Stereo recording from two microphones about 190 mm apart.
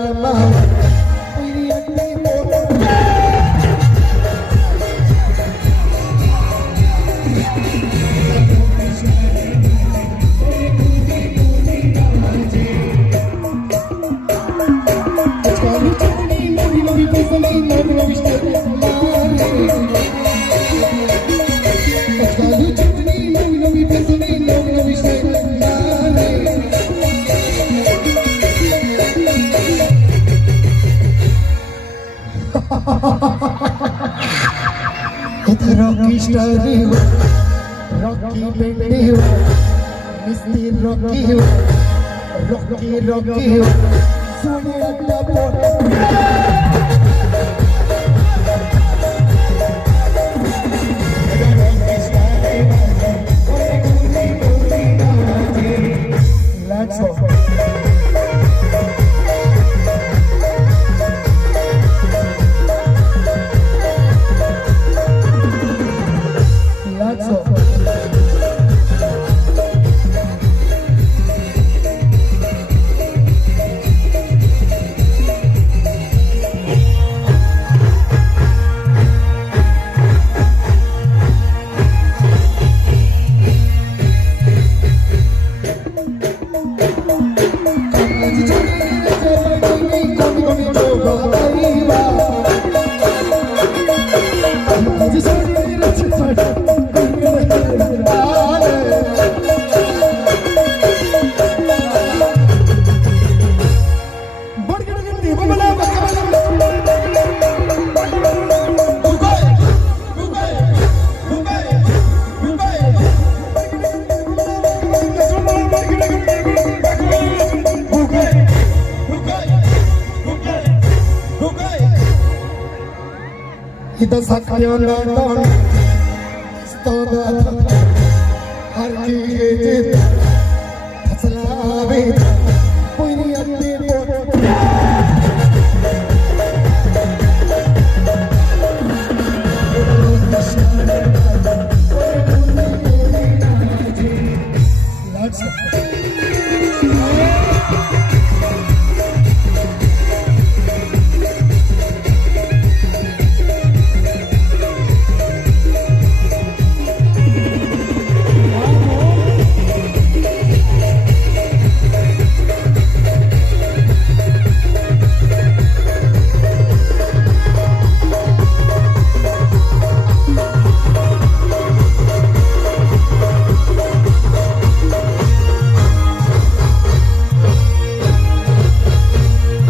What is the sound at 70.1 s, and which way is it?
Music, 55° right (ahead or behind).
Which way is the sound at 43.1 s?
Centre (ahead or behind).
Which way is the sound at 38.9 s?
5° right (ahead or behind).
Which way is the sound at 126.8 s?
Centre (ahead or behind).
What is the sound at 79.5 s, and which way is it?
Music, 10° left (ahead or behind).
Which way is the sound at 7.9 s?
60° right (ahead or behind).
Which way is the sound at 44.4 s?
Centre (ahead or behind).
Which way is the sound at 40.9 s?
5° right (ahead or behind).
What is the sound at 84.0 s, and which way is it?
Music, 55° right (ahead or behind).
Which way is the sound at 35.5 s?
Centre (ahead or behind).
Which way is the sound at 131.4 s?
5° right (ahead or behind).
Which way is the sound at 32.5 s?
15° right (ahead or behind).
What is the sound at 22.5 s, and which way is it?
Music, 60° right (ahead or behind).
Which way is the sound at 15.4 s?
50° right (ahead or behind).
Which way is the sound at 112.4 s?
Centre (ahead or behind).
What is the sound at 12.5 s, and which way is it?
Music, 55° right (ahead or behind).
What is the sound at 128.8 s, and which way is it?
A man's voice, centre (ahead or behind).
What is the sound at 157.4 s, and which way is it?
Music, 40° right (ahead or behind).